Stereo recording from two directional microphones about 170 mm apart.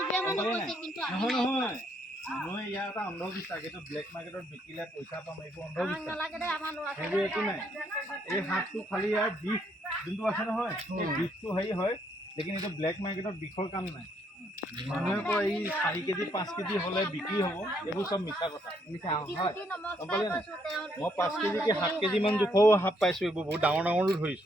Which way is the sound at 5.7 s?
5° left (ahead or behind).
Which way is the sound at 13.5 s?
35° left (ahead or behind).